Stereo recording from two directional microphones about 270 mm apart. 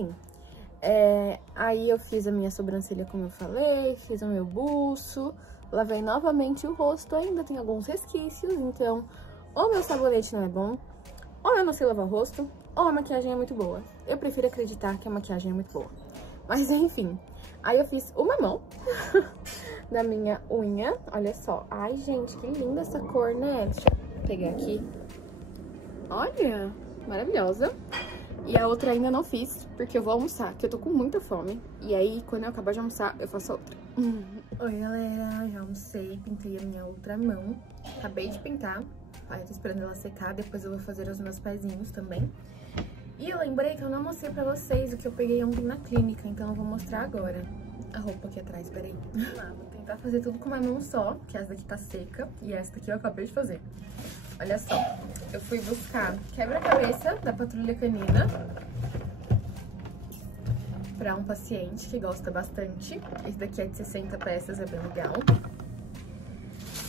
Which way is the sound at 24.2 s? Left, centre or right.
Left.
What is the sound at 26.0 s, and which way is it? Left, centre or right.
A woman's voice, centre.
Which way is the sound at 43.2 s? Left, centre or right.
Centre.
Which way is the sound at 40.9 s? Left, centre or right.
Centre.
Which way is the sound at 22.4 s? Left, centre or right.
Centre.